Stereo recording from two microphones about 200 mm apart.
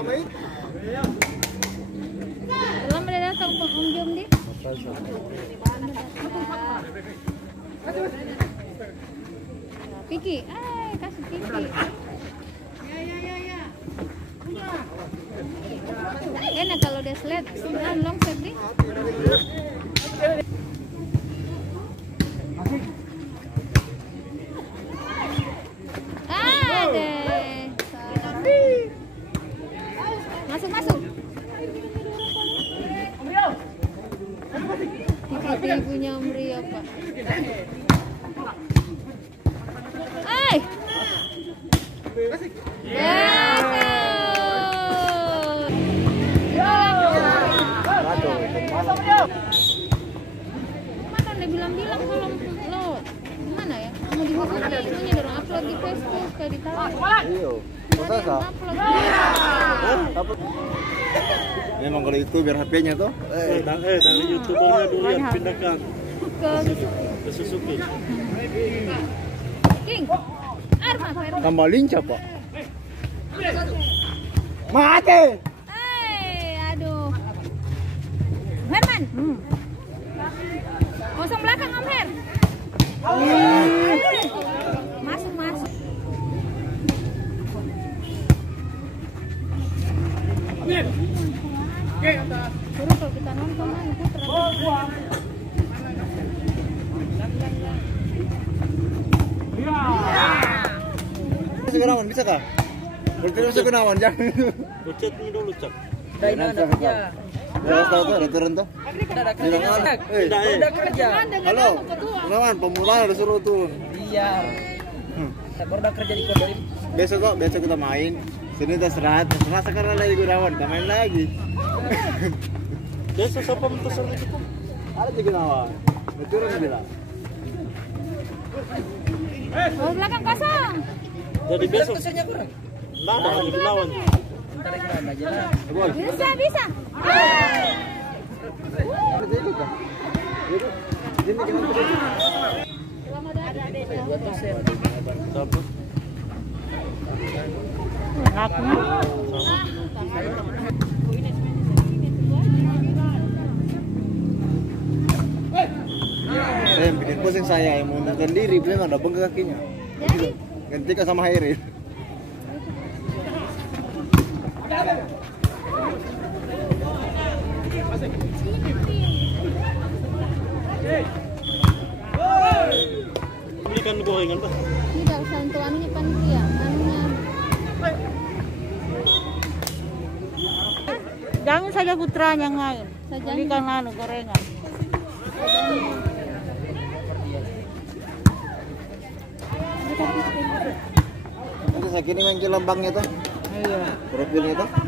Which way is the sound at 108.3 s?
45° right (ahead or behind).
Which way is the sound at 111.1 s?
45° right (ahead or behind).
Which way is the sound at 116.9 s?
50° right (ahead or behind).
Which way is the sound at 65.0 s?
50° left (ahead or behind).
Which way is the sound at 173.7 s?
30° left (ahead or behind).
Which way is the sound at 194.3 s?
10° right (ahead or behind).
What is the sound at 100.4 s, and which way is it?
Cat, 10° left (ahead or behind).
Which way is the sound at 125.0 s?
40° right (ahead or behind).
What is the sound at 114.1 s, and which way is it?
Speech, 45° left (ahead or behind).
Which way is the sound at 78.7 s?
10° right (ahead or behind).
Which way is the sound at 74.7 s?
35° right (ahead or behind).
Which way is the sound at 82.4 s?
Centre (ahead or behind).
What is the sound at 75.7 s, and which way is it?
Baby cry, 10° right (ahead or behind).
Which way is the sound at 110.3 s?
55° left (ahead or behind).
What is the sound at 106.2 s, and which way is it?
Speech, 45° left (ahead or behind).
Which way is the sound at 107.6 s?
45° right (ahead or behind).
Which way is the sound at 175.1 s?
20° right (ahead or behind).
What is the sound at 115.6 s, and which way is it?
Speech, 45° left (ahead or behind).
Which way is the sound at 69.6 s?
5° left (ahead or behind).